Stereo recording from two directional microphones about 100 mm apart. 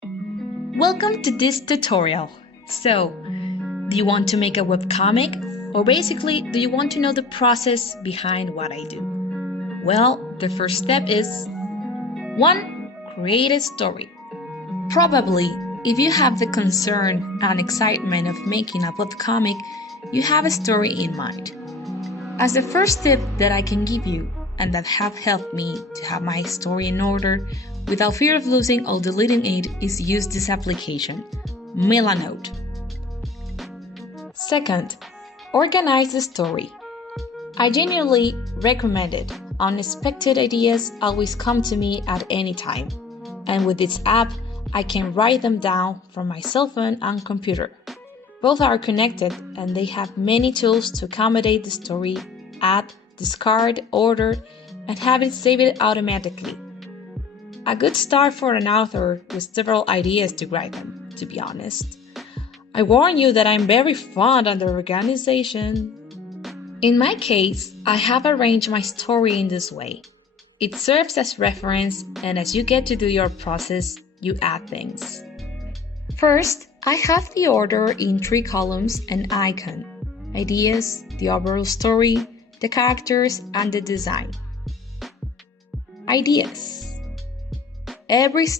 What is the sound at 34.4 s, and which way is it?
Speech, 45° left (ahead or behind).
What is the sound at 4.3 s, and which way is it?
Speech, 90° left.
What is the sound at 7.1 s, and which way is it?
A woman's voice, 55° left (ahead or behind).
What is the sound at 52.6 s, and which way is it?
Speech, 65° left (ahead or behind).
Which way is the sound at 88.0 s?
35° left (ahead or behind).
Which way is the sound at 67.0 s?
65° left (ahead or behind).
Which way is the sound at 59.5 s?
55° left (ahead or behind).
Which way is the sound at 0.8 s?
40° left (ahead or behind).